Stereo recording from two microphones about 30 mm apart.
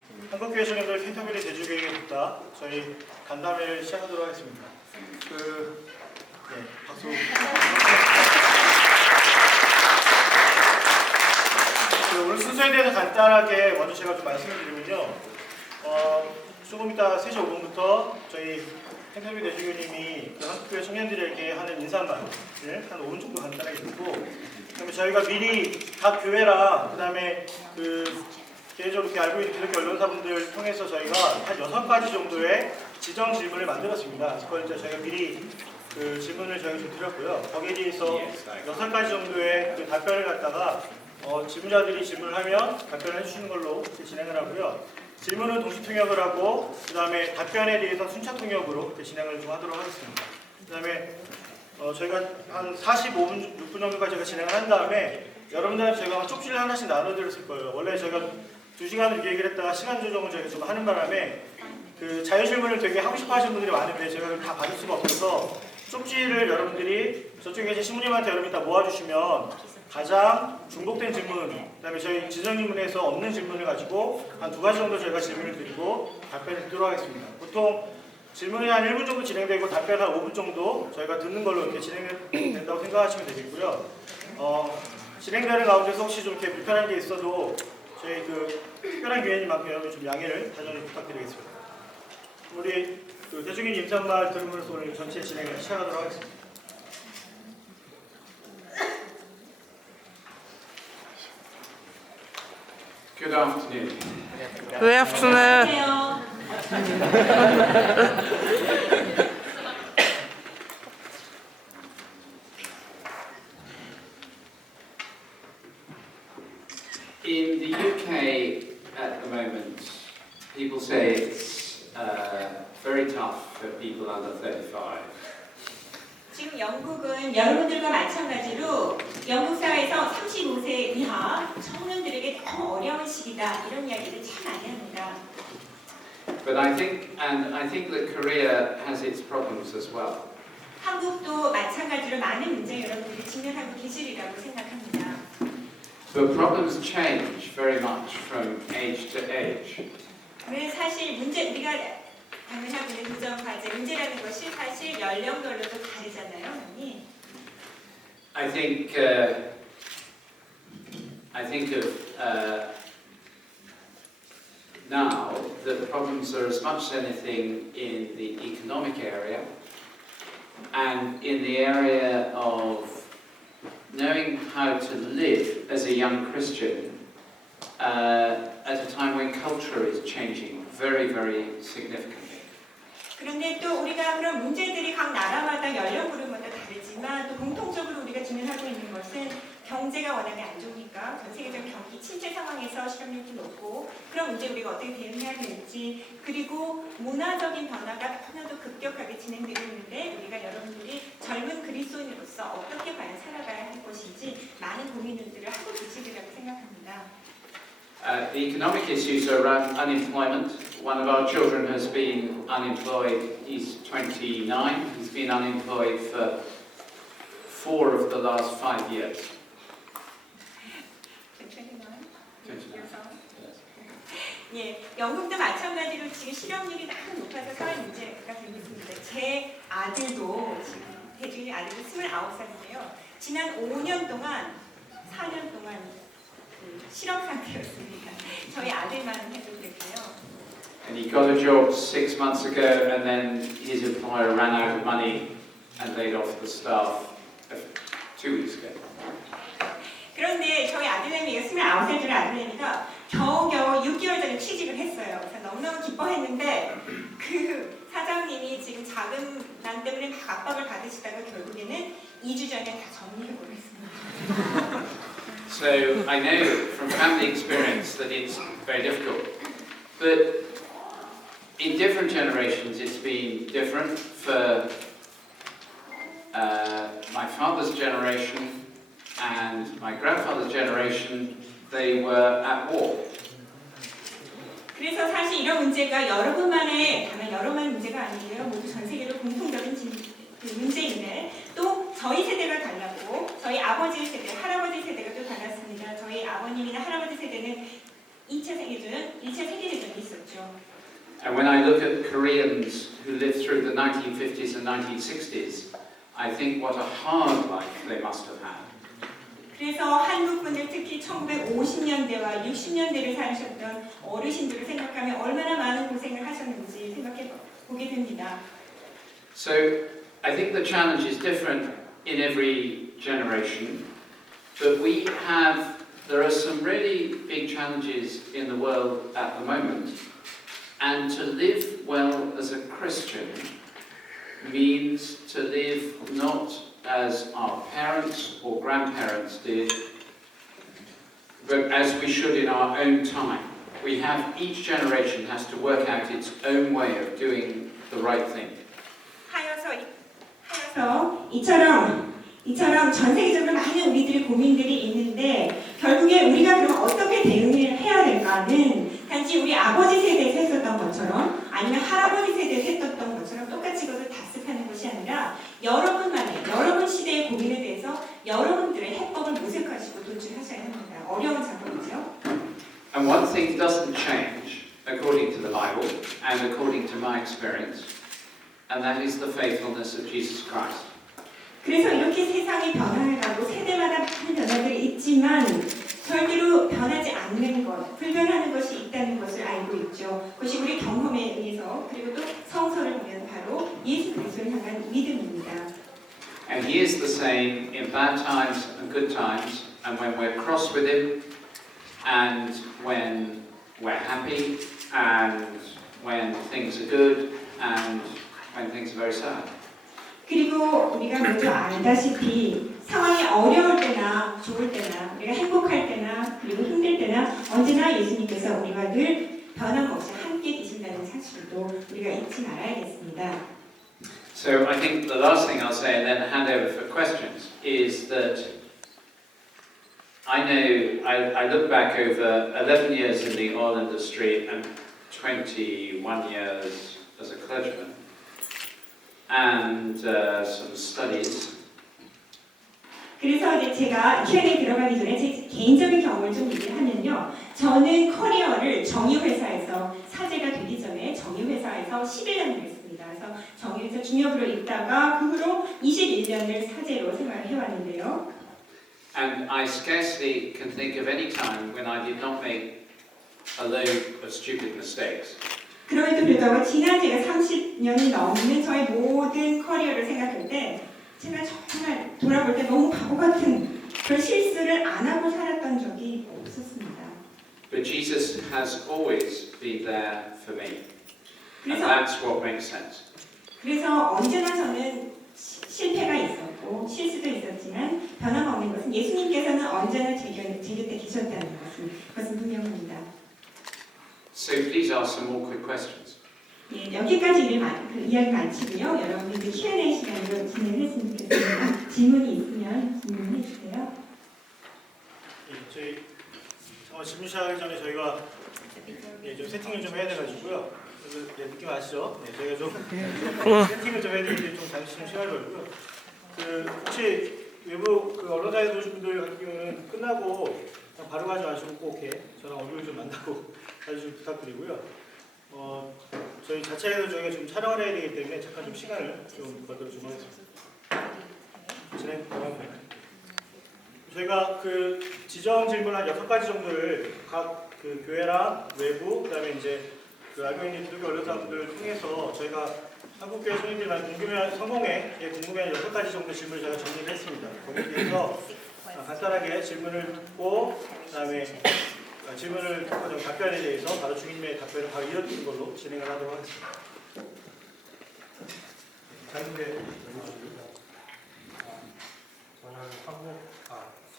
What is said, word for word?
한국교회 청년들 펜타빌리 대주교회부터 저희 간담회를 시작하도록 하겠습니다. 그, 네, 박수. 그 오늘 순서에 대해서 간단하게 먼저 제가 좀 말씀을 드리면요. 어, 조금 이따 세 시 오 분부터 저희 펜타빌리 대주교님이 그 한국교회 청년들에게 하는 인사말을 한 오 분 정도 간단하게 듣고, 그다음에 저희가 미리 각 교회랑 그다음에 그 개인적으로 이렇게 알고 있는 기독교 언론사분들 통해서 저희가 한 여섯 가지 정도의 지정 질문을 만들었습니다. 그걸 이제 저희가 미리 그 질문을 저희가 좀 드렸고요. 거기에 대해서 여섯 가지 정도의 그 답변을 갖다가 어, 질문자들이 질문을 하면 답변을 해주시는 걸로 진행을 하고요. 질문은 동시 통역을 하고, 그 다음에 답변에 대해서 순차 통역으로 진행을 좀 하도록 하겠습니다. 그 다음에 어, 저희가 한 사십오 분, 육 분 정도까지 저희가 진행을 한 다음에 여러분들한테 저희가 쪽지를 하나씩 나눠드렸을 거예요. 원래 저희가 두 시간을 이렇게 얘기를 했다가 시간 조정을 저희가 좀 하는 바람에 그 자유질문을 되게 하고 싶어 하시는 분들이 많은데 제가 다 받을 수가 없어서 쪽지를 여러분들이 저쪽에 계신 신부님한테 여러분이 다 모아주시면 가장 중복된 질문, 그 다음에 저희 지정 질문에서 없는 질문을 가지고 한 두 가지 정도 저희가 질문을 드리고 답변을 듣도록 하겠습니다. 보통 질문이 한 일 분 정도 진행되고 답변 한 오 분 정도 저희가 듣는 걸로 이렇게 진행된다고 생각하시면 되겠고요. 어, 진행되는 가운데서 혹시 좀 이렇게 불편한 게 있어도 저희 그 특별한 기회니만큼 여러분 좀 양해를 다정히 부탁드리겠습니다. 우리 그 대주교님 인사말 들으면서 오늘 전체 진행을 시작하도록 하겠습니다. Good afternoon. Good afternoon. In the U K at the moment, people say it's uh, very tough for people under thirty-five. 지금 영국은 여러분들과 마찬가지로 영국 사회에서 삼십오 세 이하 청년들에게 너무 어려운 시기다 이런 이야기를 참 많이 합니다. But I think, and I think that Korea has its problems as well. 한국도 마찬가지로 많은 문제 여러분들이 직면하고 계시리라고 생각합니다. But problems change very much from age to age. 네, 사실 문제 우리가 당면하고 있는 도전 과제 문제라는 것이 사실 연령별로도 다르잖아요, 언니. I think uh, I think of uh, Now, the problems are as much as anything in the economic area and in the area of knowing how to live as a young Christian uh, at a time when culture is changing very, very significantly. 그런데 또 우리가 그런 문제들이 각 나라마다 연령그룹마다 다르지만 또 공통적으로 우리가 직면하고 있는 것은 경제가 워낙에 안 좋으니까 전 세계적 경기 침체 상황에서 실업률도 높고 그런 문제 우리가 어떻게 대응해야 될지 그리고 문화적인 변화가 하나도 급격하게 진행되고 있는데 우리가 여러분들이 젊은 그리스도인으로서 어떻게 과연 살아가야 할 것인지 많은 고민들을 하고 계시리라고 생각합니다. Uh, the economic issues are around unemployment. One of our children has been unemployed. He's twenty-nine. He's been unemployed for four of the last five years. twenty-nine? twenty-nine. 예, 영국도 마찬가지로 지금 실업률이 너무 높아서 사회 문제가 되고 있습니다. 제 아들도 지금 대중이 아들이 스물아홉 살인데요. 지난 오 년 동안, 사 년 동안 실업 상태였습니다. 저희 아들만 해도 그랬고요. And he got a job six months ago, and then his employer ran out of money and laid off the staff two weeks ago. 그런데 저희 아들내미가 스물아홉 살 된 아들내미가 겨우겨우 육 개월 전에 취직을 했어요. 그래서 너무너무 기뻐했는데 그 사장님이 지금 자금난 때문에 막 압박을 받으시다가 결국에는 이 주 전에 다 정리해버렸습니다. So I know from family experience that it's very difficult, but in different generations it's been different. For uh, my father's generation and my grandfather's generation, they were at war. 그래서 사실 이런 문제가 여러분만의, 다만 여러분만의 문제가 아니고요. 모두 전 세계로 공통적인 문제인데 또 저희 세대가 달랐고 저희 아버지 세대, 할아버지 세대가 또 달랐습니다. 저희 아버님이나 할아버지 세대는 이 차 세계대전, 일 차 세계대전이 있었죠. And when I look at Koreans who lived through the nineteen fifties and nineteen sixties, I think what a hard life they must have had. 그래서 한국 분들 특히 천구백오십 년대와 육십 년대를 사셨던 어르신들을 생각하면 얼마나 많은 고생을 하셨는지 생각해 보게 됩니다. So I think the challenge is different in every generation, but we have there are some really big challenges in the world at the moment. And to live well as a Christian means to live not as our parents or grandparents did, but as we should in our own time. We have, each generation has to work out its own way of doing the right thing. 하여서, 하여서 이처럼, 이처럼 전 세계적으로 많은 우리들의 고민들이 있는데 결국에 우리가 그럼 어떻게 대응을 해야 될까는 단지 우리 아버지 세대에서 했었던 것처럼 아니면 할아버지 세대에서 했었던 것처럼 똑같이 그것을 답습하는 것이 아니라 여러분만의, 여러분 시대의 고민에 대해서 여러분들의 해법을 모색하시고 도출하셔야 합니다. 어려운 작업이죠. And one thing doesn't change according to the Bible and according to my experience, and that is the faithfulness of Jesus Christ. 그래서 이렇게 세상이 변화해가고 세대마다 많은 변화들이 있지만 절대로 변하지 않는 것, 불변하는 것이 있다는 것을 알고 있죠. 그것이 우리 경험에 의해서 그리고 또 성서를 보면 바로 예수 그리스도를 향한 믿음입니다. And he is the same in bad times and good times, and when we're cross with him, and when we're happy, and when things are good, and when things are very sad. 그리고 우리가 먼저 알다시피 상황이 어려울 때나 좋을 때나 우리가 행복할 때나 그리고 힘들 때나 언제나 예수님께서 우리와 늘 변함없이 함께 계신다는 사실도 우리가 잊지 말아야겠습니다. So I think the last thing I'll say and then hand over for questions is that I know I, I look back over eleven years in the oil industry and twenty-one years as a clergyman. And uh, some studies. 그래서 이제 제가 큐앤에이 들어가기 전에 제 개인적인 경험을 좀 얘기를 하면요. 저는 커리어를 정유회사에서 사제가 되기 전에 정유회사에서 십일 년을 했습니다. 그래서 정유회사 중역으로 있다가 그 후로 이십일 년을 사제로 생활을 해왔는데요. And I scarcely can think of any time when I did not make a load of stupid mistakes. 그럼에도 불구하고 지난 제가 삼십 년이 넘는 저의 모든 커리어를 생각할 때 제가 정말 돌아볼 때 너무 바보 같은 그런 실수를 안 하고 살았던 적이 없었습니다. But Jesus has always been there for me. And that's what makes sense. 그래서 언제나 저는 시, 실패가 있었고 실수도 있었지만 변함없는 것은 예수님께서는 언제나 제 곁에 계셨다는 것은 그것은 분명합니다. So please ask some more quick questions. 예, 여기까지 일 그 이야기 마치고요. 여러분들 큐앤에이 시간으로 진행했으면 좋겠습니다. 질문이 있으면 질문해 주세요. 예, 저희 어, 질문 시작하기 전에 저희가 예, 좀 세팅을 좀 해야 돼가지고요. 예, 느낌 아시죠? 네, 저희가 좀 세팅을 좀 해야 되는데 좀 잠시 좀 시간이 걸고요. 그 혹시 외부 그 언론사에 오신 분들 같은 경우는 끝나고 바로 가지 마시고 꼭 이렇게 저랑 얼굴 좀 만나고 좀 부탁드리고요. 어, 저희 자체에서 저희가 지금 촬영을 해야 되기 때문에 잠깐 좀 시간을 좀 벌도록 좀 하겠습니다. 진행 바랍니다. 저희가 그 지정 질문 한 여섯 가지 정도를 각 그 교회랑 외부 그다음에 이제 그 알고 있는 기독교 언론사분들을 통해서 저희가 한국교회 손님들만 궁금해 성공에 예, 궁금해하는 여섯 가지 정도 질문을 저희가 정리를 했습니다. 거기에 대해서 간단하게 질문을 듣고 그다음에 질문을 듣고 좀 답변에 대해서 바로 주인님의 답변을 바로 이어드리는 걸로 진행을 하도록 하겠습니다. 자인대 저는 한국 아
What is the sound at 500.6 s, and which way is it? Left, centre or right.
Speech, centre.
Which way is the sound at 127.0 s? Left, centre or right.
Centre.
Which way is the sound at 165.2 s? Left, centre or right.
Centre.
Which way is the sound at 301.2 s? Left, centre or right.
Centre.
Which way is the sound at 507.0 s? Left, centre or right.
Centre.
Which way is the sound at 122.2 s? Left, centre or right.
Right.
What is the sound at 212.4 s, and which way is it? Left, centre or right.
A man's voice, centre.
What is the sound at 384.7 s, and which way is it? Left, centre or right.
Female singing, right.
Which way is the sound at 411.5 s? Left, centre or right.
Centre.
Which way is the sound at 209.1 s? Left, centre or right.
Centre.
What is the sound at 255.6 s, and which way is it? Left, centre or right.
A man's voice, centre.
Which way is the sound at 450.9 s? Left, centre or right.
Centre.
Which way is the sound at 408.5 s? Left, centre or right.
Centre.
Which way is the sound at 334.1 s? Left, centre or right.
Centre.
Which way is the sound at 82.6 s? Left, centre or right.
Centre.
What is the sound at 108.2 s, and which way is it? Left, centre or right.
Speech, centre.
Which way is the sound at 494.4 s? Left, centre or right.
Centre.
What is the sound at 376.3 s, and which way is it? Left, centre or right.
A man's voice, centre.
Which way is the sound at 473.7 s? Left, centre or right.
Centre.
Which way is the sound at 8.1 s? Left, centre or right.
Centre.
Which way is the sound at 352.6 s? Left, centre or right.
Centre.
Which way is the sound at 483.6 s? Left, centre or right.
Centre.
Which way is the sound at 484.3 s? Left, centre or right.
Centre.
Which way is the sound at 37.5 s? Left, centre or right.
Centre.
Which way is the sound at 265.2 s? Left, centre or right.
Centre.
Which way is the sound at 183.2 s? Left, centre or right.
Centre.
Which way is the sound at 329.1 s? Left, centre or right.
Centre.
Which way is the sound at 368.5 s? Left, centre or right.
Right.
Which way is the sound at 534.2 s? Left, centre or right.
Centre.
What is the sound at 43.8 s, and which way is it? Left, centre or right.
A man's voice, centre.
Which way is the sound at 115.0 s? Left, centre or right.
Left.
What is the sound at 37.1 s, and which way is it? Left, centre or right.
Speech, centre.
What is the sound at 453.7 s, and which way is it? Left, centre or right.
A woman's voice, centre.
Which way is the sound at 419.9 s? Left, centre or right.
Centre.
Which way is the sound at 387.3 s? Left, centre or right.
Centre.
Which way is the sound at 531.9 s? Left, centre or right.
Centre.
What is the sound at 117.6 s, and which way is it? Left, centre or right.
Dishes, centre.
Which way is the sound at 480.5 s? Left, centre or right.
Right.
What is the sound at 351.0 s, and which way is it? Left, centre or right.
A woman's voice, right.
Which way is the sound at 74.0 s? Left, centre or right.
Centre.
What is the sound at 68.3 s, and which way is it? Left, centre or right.
Speech, centre.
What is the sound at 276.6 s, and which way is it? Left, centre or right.
Speech, centre.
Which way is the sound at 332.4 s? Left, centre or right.
Centre.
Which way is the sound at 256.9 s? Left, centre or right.
Centre.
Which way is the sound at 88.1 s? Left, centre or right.
Centre.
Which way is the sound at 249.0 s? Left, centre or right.
Right.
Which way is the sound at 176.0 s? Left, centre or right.
Centre.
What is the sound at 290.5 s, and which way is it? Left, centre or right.
A woman's voice, centre.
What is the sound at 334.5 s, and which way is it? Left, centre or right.
A man's voice, centre.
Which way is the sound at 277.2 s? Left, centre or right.
Centre.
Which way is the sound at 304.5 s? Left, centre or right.
Centre.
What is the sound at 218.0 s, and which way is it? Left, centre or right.
A woman's voice, centre.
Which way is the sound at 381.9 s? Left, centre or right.
Centre.